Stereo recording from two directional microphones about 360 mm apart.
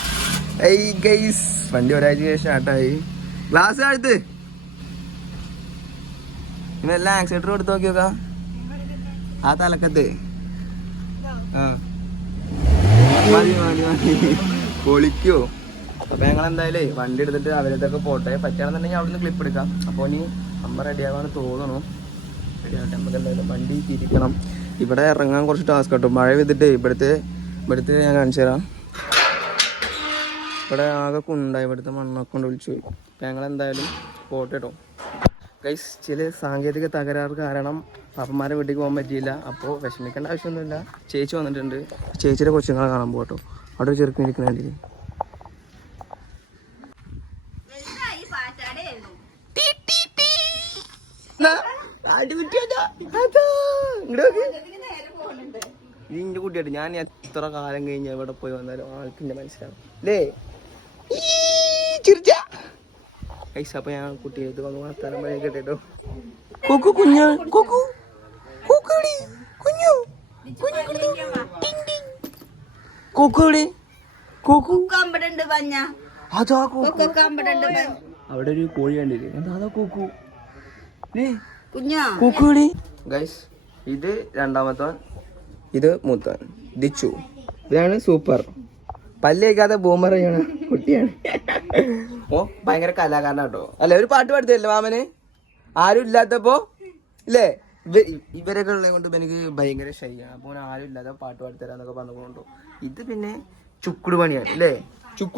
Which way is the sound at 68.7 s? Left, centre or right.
Centre.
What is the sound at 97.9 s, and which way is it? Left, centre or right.
A man's voice, centre.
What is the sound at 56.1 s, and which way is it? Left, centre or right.
A man's voice, centre.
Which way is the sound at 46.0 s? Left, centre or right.
Centre.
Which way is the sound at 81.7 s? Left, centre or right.
Left.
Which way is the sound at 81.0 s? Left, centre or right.
Centre.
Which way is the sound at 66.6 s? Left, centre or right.
Centre.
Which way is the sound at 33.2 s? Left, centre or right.
Centre.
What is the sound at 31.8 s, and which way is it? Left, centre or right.
A man's voice, right.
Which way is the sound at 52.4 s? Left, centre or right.
Centre.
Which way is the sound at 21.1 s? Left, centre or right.
Centre.